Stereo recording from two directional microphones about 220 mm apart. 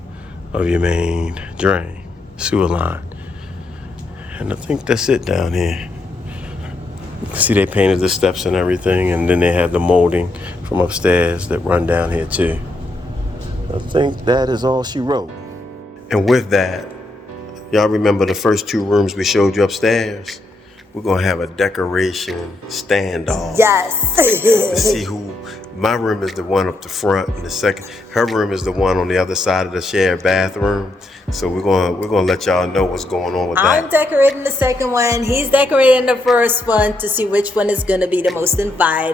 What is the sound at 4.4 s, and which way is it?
Speech, 5° right (ahead or behind).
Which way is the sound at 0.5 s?
5° right (ahead or behind).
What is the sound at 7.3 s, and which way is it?
Speech, 5° right (ahead or behind).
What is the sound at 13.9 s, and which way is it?
Speech, 20° right (ahead or behind).